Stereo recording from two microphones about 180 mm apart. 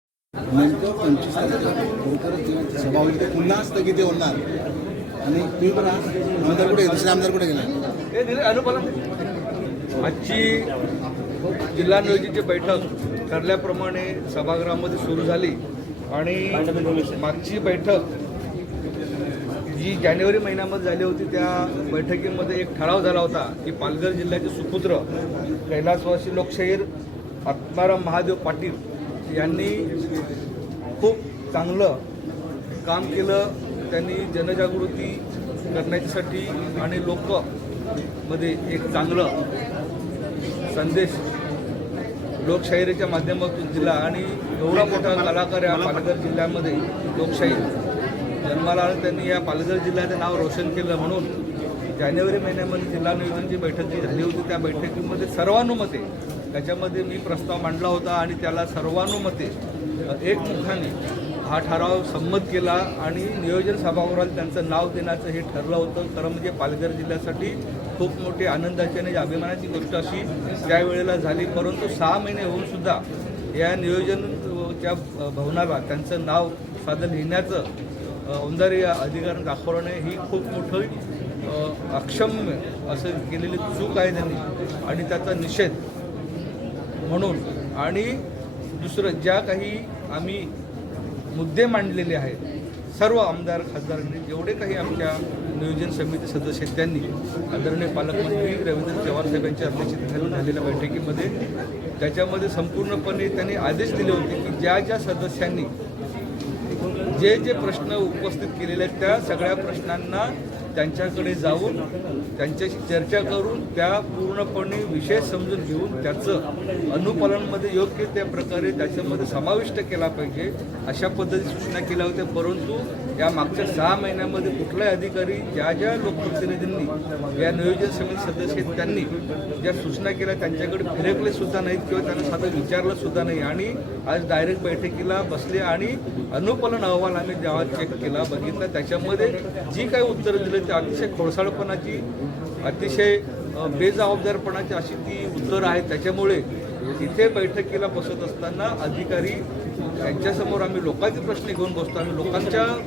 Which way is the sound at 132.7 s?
5° left (ahead or behind).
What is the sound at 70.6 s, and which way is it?
A man's voice, centre (ahead or behind).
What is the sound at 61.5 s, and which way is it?
Speech, 5° left (ahead or behind).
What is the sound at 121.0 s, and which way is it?
Speech, 5° left (ahead or behind).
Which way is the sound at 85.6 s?
5° left (ahead or behind).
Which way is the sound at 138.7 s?
5° left (ahead or behind).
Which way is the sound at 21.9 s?
10° left (ahead or behind).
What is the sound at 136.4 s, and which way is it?
A man's voice, 5° left (ahead or behind).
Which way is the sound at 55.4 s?
10° left (ahead or behind).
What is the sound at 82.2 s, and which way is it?
A man's voice, 5° left (ahead or behind).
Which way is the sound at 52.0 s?
15° left (ahead or behind).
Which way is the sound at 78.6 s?
5° left (ahead or behind).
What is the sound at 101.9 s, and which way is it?
A man's voice, 5° left (ahead or behind).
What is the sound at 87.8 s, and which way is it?
Speech, centre (ahead or behind).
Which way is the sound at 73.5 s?
5° left (ahead or behind).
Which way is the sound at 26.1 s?
5° left (ahead or behind).